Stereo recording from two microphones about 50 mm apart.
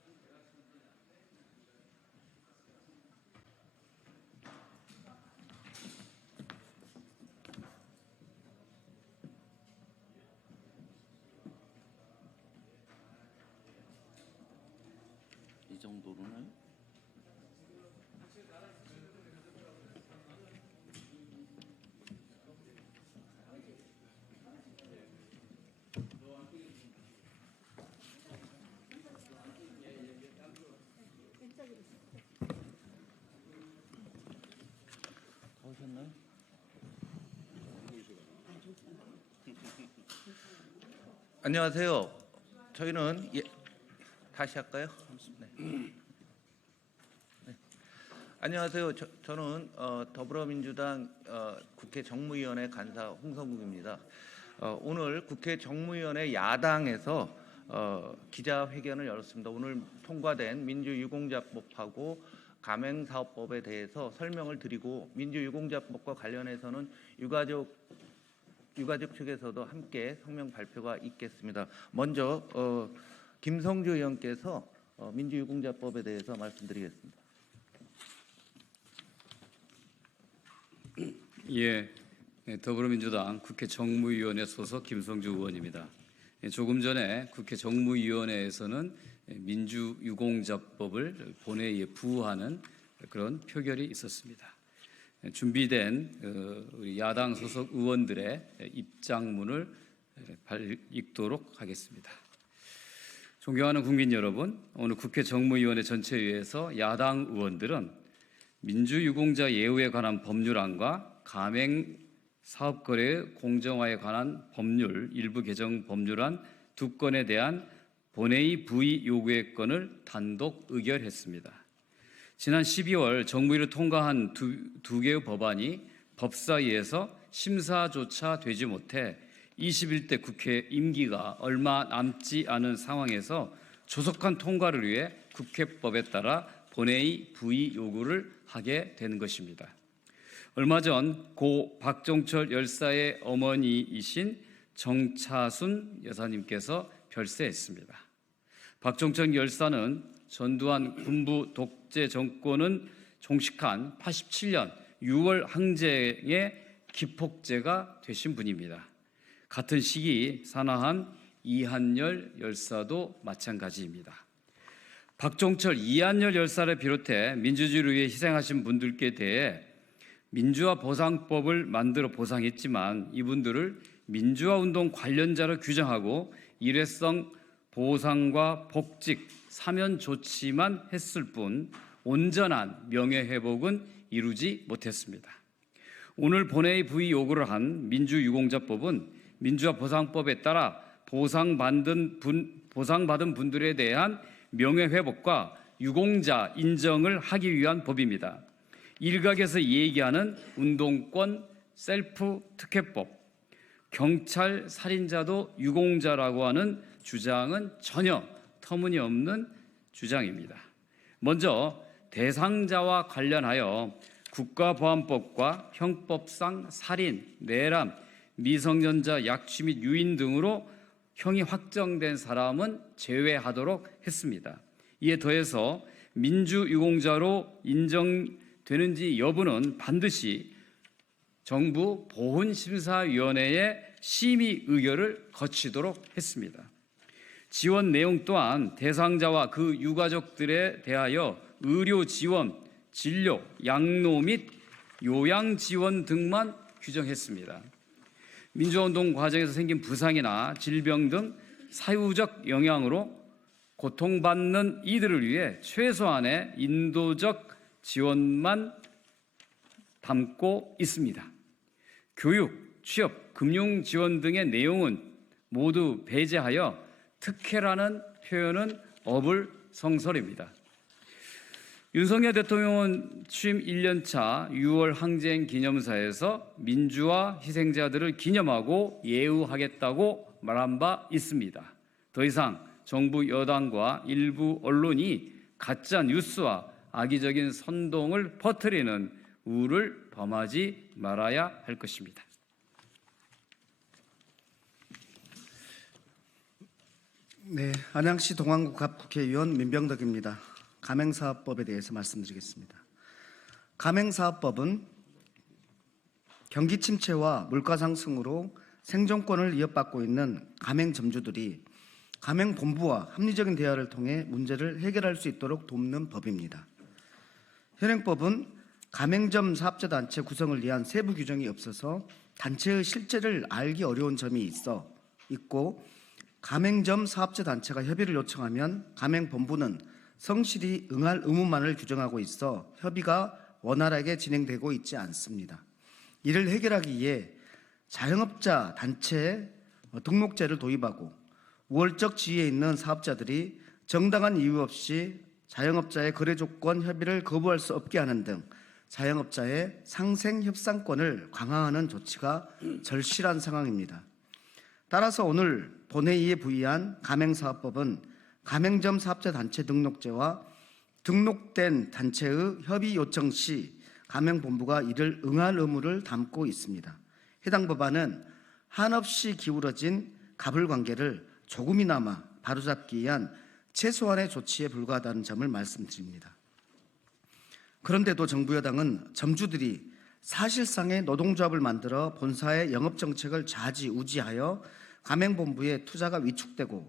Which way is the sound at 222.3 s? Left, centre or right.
Left.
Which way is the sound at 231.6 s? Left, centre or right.
Centre.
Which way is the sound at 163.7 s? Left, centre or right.
Centre.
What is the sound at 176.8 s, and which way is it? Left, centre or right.
A man's voice, centre.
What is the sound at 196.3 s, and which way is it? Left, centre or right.
A man's voice, left.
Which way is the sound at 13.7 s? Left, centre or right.
Left.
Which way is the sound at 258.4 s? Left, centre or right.
Left.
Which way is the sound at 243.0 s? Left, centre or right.
Centre.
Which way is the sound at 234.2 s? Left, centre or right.
Centre.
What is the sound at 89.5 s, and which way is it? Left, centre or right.
Speech, centre.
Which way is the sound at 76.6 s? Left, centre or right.
Centre.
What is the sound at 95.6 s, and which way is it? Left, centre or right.
A man's voice, left.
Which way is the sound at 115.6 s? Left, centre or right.
Left.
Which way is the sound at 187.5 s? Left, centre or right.
Left.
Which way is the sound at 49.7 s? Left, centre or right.
Left.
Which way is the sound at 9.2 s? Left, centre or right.
Left.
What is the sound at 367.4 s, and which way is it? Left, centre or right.
A man's voice, centre.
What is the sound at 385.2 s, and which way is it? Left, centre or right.
A man's voice, centre.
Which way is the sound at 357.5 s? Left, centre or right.
Left.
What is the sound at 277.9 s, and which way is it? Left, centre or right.
A man's voice, left.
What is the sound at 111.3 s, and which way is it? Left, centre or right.
A man's voice, left.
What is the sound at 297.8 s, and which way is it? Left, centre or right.
A man's voice, centre.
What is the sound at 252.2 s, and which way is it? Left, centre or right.
A man's voice, left.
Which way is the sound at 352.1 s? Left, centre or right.
Centre.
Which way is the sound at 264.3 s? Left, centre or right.
Left.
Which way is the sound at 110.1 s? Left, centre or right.
Centre.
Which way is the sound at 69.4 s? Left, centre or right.
Left.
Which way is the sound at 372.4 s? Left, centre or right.
Centre.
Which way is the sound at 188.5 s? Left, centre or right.
Left.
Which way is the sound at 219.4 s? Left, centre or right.
Centre.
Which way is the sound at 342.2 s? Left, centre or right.
Left.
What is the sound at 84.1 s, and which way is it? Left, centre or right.
Speech, left.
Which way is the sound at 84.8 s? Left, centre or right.
Centre.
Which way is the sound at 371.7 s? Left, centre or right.
Left.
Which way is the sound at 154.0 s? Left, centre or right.
Centre.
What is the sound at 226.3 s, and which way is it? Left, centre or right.
A man's voice, centre.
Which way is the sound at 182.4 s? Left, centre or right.
Left.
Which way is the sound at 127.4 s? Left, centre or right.
Centre.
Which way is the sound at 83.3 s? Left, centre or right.
Centre.